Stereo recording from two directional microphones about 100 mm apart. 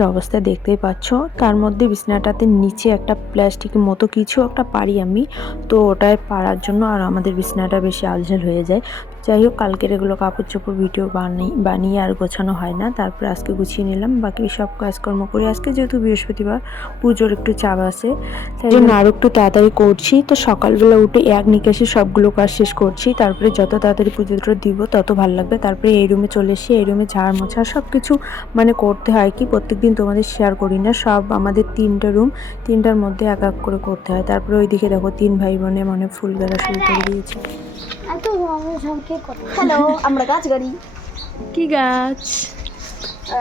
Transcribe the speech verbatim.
অবস্থা দেখতেই পাচ্ছ। তার মধ্যে বিছানাটাতে নিচে একটা প্লাস্টিকের মতো কিছু একটা পারি আমি, তো ওটায় পারার জন্য আর আমাদের বিছানাটা বেশি আলঝাল হয়ে যায়। যাই হোক, কালকের এগুলো কাপড় চোপড় ভিডিও বানিয়ে বানিয়ে আর গোছানো হয় না। তারপরে আজকে গুছিয়ে নিলাম, বাকি সব কাজকর্ম করে আজকে যেহেতু বৃহস্পতিবার পুজোর একটু চাপ আছে, তাই জন্য আরও একটু তাড়াতাড়ি করছি। তো সকালবেলা উঠে এক নিকাশে সবগুলো কাজ শেষ করছি, তারপরে যত তাড়াতাড়ি পুজোটা দিব তত ভালো লাগবে। তারপরে এই রুমে চলে এসে এই রুমে ঝাড় মোছা সব কিছু মানে করতে হয় কি, প্রত্যেকদিন তোমাদের শেয়ার করি না, সব আমাদের তিনটা রুম, তিনটার মধ্যে এক এক করে করতে হয়। তারপরে ওইদিকে দেখো তিন ভাই বোনে মানে ফুল গাড়া শুরু করে দিয়েছে। হ্যালো, আমরা গাছ গাড়ি। কি গাছ?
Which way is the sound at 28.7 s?
15° left (ahead or behind).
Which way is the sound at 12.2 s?
15° left (ahead or behind).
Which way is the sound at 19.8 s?
40° left (ahead or behind).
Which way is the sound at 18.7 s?
70° left (ahead or behind).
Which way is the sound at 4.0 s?
30° left (ahead or behind).